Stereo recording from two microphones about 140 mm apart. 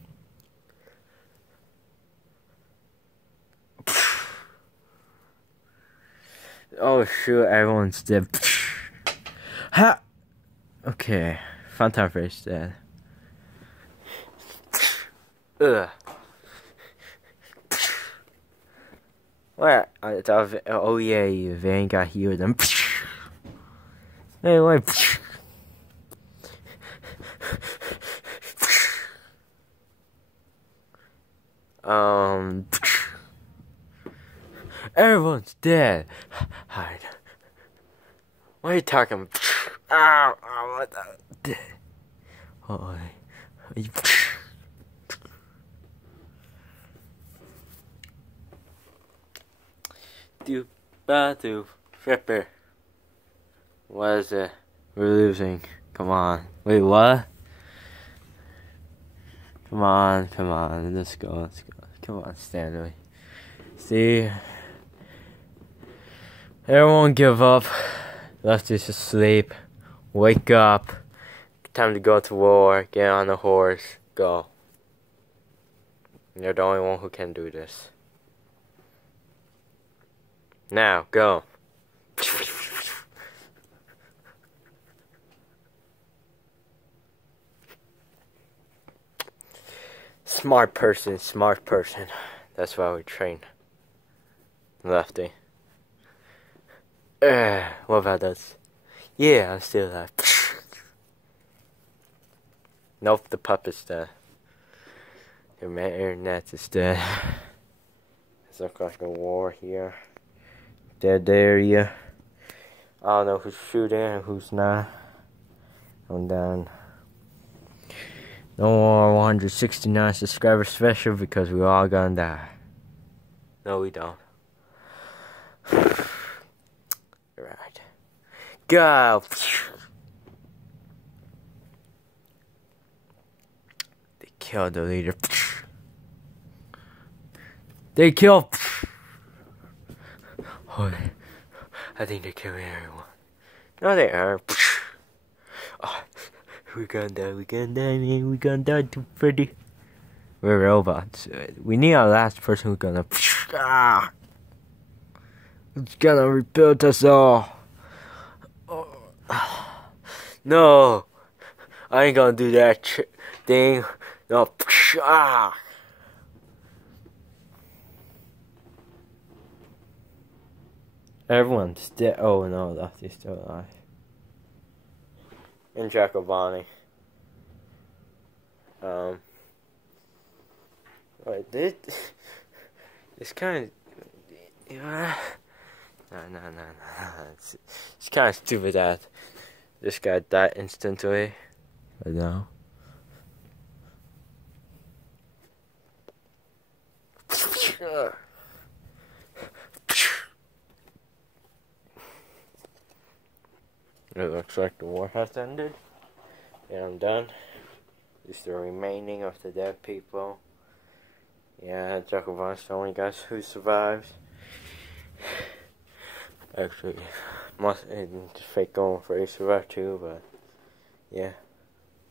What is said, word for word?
Oh shoot, everyone's dead. Ha! Okay, Fantafish dead. Ugh. What? I thought, oh yeah, Van got healed. Then. Hey, what? Um. Everyone's dead. Hide. What are you talking about? Ow, ow, what the? Oh, do ba do flipper. What is it? We're losing. Come on. Wait, what? Come on, come on. Let's go, let's go. Come on, Stanley. See? Everyone give up. Left is asleep. Wake up. Time to go to war. Get on the horse. Go. You're the only one who can do this. Now, go. Smart person, smart person. That's why we train. Lefty. Uh, what about this? Yeah, I'm still alive. Nope, the puppet's dead. Your marionette is dead. It's looks like a war here. Dead area. I don't know who's shooting and who's not. I'm done. No more one hundred sixty-nine subscriber special because we all gonna die. No, we don't. Right. Go! They killed the leader. They killed. Oh, I think they killed everyone. No, they aren't. Oh, we gonna die, we gonna die, man. We gonna die too pretty. We're robots. We need our last person who's gonna. Ah, it's gonna rebuild us all. Oh. No, I ain't gonna do that ch thing. No. Ah. Everyone's dead. Oh no, Lefty's still alive. And Jacobani. Um. Wait, this. It's kind of. Yeah. No, no, no, no. It's, it's kind of stupid that this guy died instantly. But no. It looks like the war has ended. And I'm done. Just the remaining of the dead people. Yeah, Jacobani's the only guy who survives. Actually, must and fake going for he survived too, but yeah.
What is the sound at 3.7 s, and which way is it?
Cough, 15° left (ahead or behind).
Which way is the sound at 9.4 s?
35° left (ahead or behind).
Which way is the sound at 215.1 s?
10° right (ahead or behind).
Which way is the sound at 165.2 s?
40° right (ahead or behind).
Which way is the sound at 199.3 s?
20° left (ahead or behind).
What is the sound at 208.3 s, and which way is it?
Speech, 15° right (ahead or behind).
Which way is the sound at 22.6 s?
5° left (ahead or behind).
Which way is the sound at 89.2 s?
20° left (ahead or behind).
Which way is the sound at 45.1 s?
15° left (ahead or behind).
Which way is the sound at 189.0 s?
20° left (ahead or behind).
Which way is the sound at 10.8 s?
10° left (ahead or behind).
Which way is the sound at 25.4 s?
30° left (ahead or behind).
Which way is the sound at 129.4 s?
15° left (ahead or behind).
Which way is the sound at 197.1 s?
20° left (ahead or behind).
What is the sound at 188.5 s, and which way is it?
Speech, 55° left (ahead or behind).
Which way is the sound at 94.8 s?
Centre (ahead or behind).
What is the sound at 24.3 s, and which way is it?
Speech, 15° left (ahead or behind).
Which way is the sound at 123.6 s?
5° left (ahead or behind).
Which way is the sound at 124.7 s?
25° left (ahead or behind).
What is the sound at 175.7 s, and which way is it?
Speech, 20° right (ahead or behind).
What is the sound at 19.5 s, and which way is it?
Speech, 20° left (ahead or behind).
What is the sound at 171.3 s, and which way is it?
Speech, 10° right (ahead or behind).